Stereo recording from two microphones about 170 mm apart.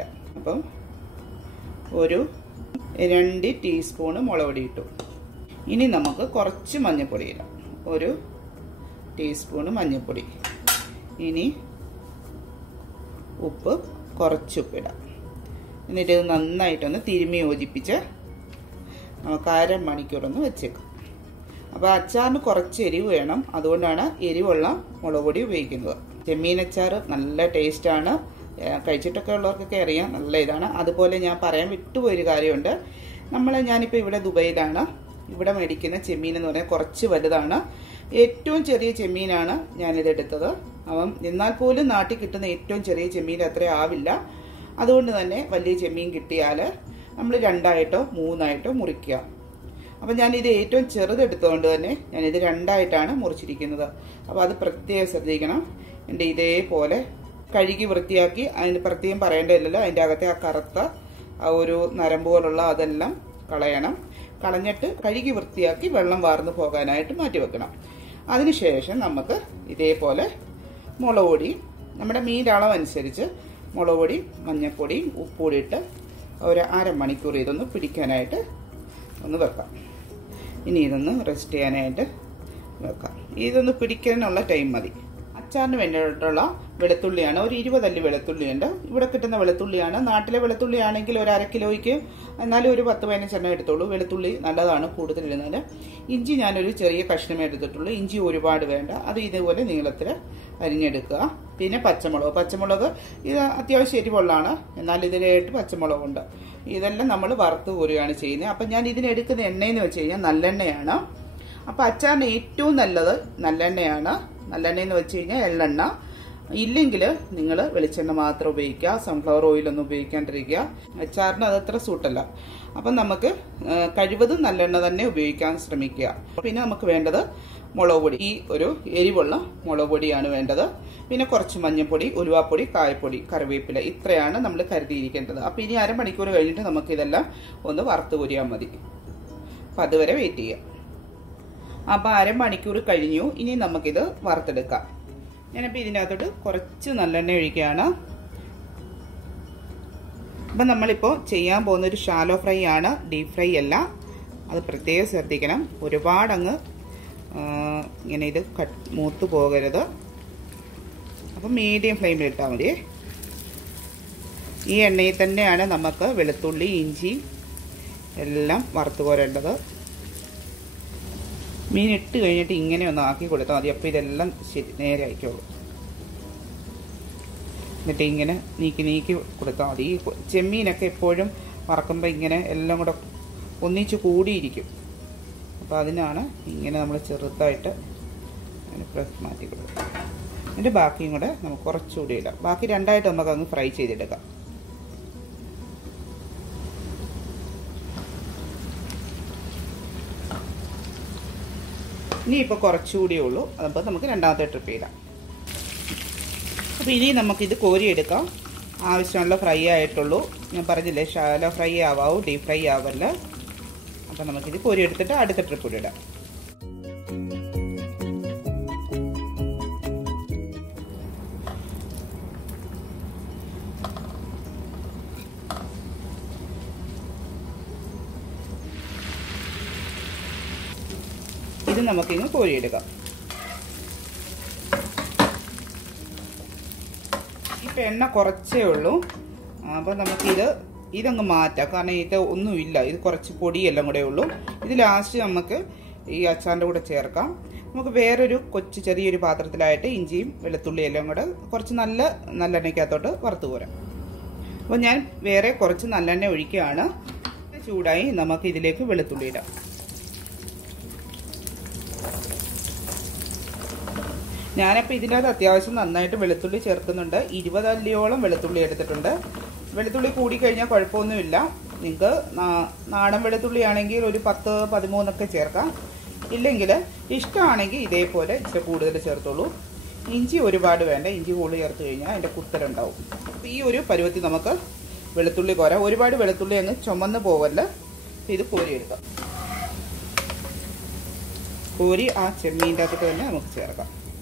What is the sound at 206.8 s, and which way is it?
Speech, 45° right (ahead or behind).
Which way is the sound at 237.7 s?
50° right (ahead or behind).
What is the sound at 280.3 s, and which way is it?
Speech, 35° right (ahead or behind).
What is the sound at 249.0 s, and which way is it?
Speech, 40° right (ahead or behind).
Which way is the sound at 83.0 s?
45° right (ahead or behind).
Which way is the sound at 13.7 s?
40° right (ahead or behind).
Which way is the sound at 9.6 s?
45° right (ahead or behind).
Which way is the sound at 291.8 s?
45° right (ahead or behind).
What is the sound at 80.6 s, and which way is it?
Speech, 50° right (ahead or behind).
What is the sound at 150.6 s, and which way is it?
Speech, 50° right (ahead or behind).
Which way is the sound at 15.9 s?
40° right (ahead or behind).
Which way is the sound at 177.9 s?
50° right (ahead or behind).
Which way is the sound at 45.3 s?
40° right (ahead or behind).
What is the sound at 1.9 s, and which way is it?
Speech, 40° right (ahead or behind).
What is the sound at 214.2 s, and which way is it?
Speech, 45° right (ahead or behind).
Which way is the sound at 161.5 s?
50° right (ahead or behind).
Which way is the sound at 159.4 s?
45° right (ahead or behind).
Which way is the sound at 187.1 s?
45° right (ahead or behind).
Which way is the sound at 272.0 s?
40° right (ahead or behind).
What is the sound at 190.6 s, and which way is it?
Speech, 50° right (ahead or behind).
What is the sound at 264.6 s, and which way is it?
Speech, 45° right (ahead or behind).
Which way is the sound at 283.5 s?
45° right (ahead or behind).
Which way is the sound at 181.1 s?
50° right (ahead or behind).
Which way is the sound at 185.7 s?
45° right (ahead or behind).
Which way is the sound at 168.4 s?
45° right (ahead or behind).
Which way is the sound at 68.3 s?
40° right (ahead or behind).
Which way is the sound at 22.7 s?
40° right (ahead or behind).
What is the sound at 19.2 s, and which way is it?
Speech, 45° right (ahead or behind).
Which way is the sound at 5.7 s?
45° right (ahead or behind).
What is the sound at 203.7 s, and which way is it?
Speech, 40° right (ahead or behind).